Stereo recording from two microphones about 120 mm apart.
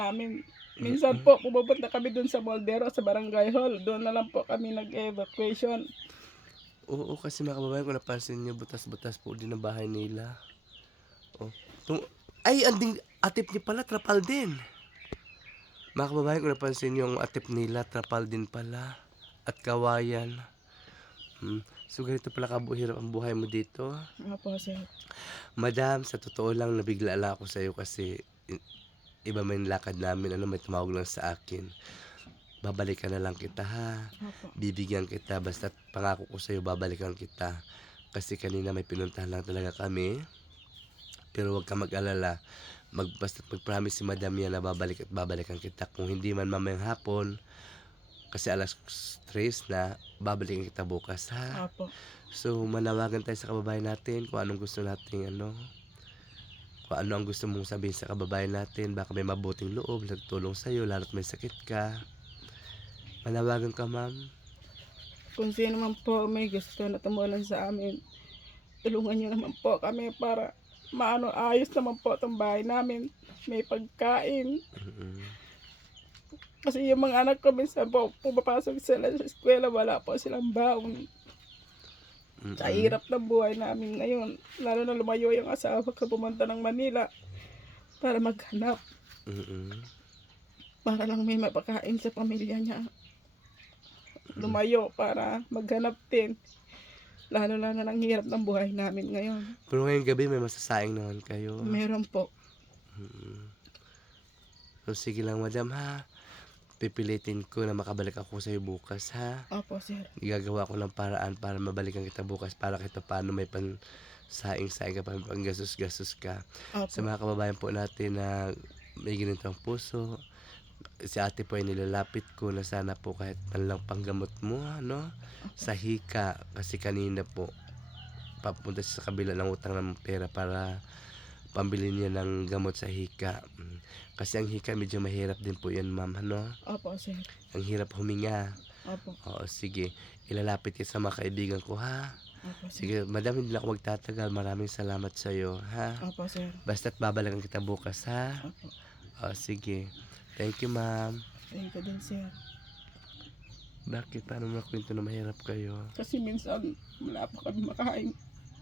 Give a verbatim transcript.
amin. Minsan po, pupunta kami dun sa Moldero, sa Barangay Hall. Doon na lang po kami nag-evacuation. Oo, kasi mga kababayan, kung napansin nyo, butas-butas po din ang bahay nila. Oh. Tung Ay, anding atip niya pala, trapal din. Mga kababayan, kung napansin nyo, ang atip nila, trapal din pala. At kawayan. Hmm. So, ganito pala kabuhirap ang buhay mo dito. Opo, sir. Madam, sa totoo lang, nabigla lang ako sa'yo kasi iba may lakad namin. Ano, may tumawag lang sa akin. Babalikan na lang kita, ha? Opo. Bibigyan kita. Basta pangako ko sa'yo, babalikan kita. Kasi kanina may pinuntahan lang talaga kami. Pero huwag ka mag-alala. Mag, basta mag-promise si Madam yan na babalik at babalikan kita. Kung hindi man mamayang hapon, kasi alas tres na, babalikan kita bukas, ha? Opo. So, manawagan tayo sa kababayan natin kung anong gusto natin, ano, kung ano ang gusto mong sabihin sa kababayan natin. Baka may mabuting loob, nagtulong sa'yo, lalo't may sakit ka. Manawagan ka, ma'am. Kung sino man po may gusto na tumulong sa amin, tulungan nyo naman po kami para maano, ayos naman po itong bahay namin. May pagkain. Mm-hmm. Kasi yung mga anak ko, minsan po, pumapasok sila sa eskwela, wala po silang baon. Mm-hmm. Sa hirap ng buhay namin ngayon. Lalo na lumayo yung asawa ko, pumunta ng Manila para maghanap. Mm-hmm. Para lang may mapakain sa pamilya niya. Lumayo para maghanap din. Lalo na na ng hirap ng buhay namin ngayon. Pero ngayong gabi may masasaing naman kayo. Meron po. Mm-hmm. So sige lang, madam, ha. Pipilitin ko na makabalik ako sa'yo bukas, ha? Opo, sir. Igagawa ko ng paraan para mabalikan kita bukas para kita paano may pan saing-saing ka, pang gastos-gastos ka. Opo. Sa mga kababayan po natin na may ginitong puso, si ate po ay nilalapit ko na sana po kahit man lang panggamot mo, no? Sa hika, kasi kanina po papunta siya sa kabila ng utang ng pera para pambili niya ng gamot sa hika. Kasi ang hika medyo mahirap din po yan, ma'am, ano? Opo, sir. Ang hirap huminga. Opo. Oo, sige. Ilalapit ka sa mga kaibigan ko, ha? Opo, sir. Sige, madam, hindi lang ako magtatagal. Maraming salamat sa'yo, ha? Opo, sir. Basta't babalikan kita bukas, ha? Opo. Oo, sige. Thank you, ma'am. Thank you din, sir. Bakit? Paano nakwento na mahirap kayo? Kasi minsan, wala pa kami makain.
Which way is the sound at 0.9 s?
5° left (ahead or behind).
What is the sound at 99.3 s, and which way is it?
Speech, 5° left (ahead or behind).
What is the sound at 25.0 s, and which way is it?
Speech, centre (ahead or behind).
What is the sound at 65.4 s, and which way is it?
Speech, 25° left (ahead or behind).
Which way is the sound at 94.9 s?
10° left (ahead or behind).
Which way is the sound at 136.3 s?
10° left (ahead or behind).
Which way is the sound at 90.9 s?
25° left (ahead or behind).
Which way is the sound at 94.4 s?
20° left (ahead or behind).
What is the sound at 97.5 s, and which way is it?
Speech, 20° left (ahead or behind).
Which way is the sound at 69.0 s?
30° left (ahead or behind).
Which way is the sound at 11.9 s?
15° right (ahead or behind).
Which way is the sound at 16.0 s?
5° right (ahead or behind).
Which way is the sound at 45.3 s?
Centre (ahead or behind).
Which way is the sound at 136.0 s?
10° left (ahead or behind).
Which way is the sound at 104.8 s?
5° left (ahead or behind).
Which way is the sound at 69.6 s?
15° left (ahead or behind).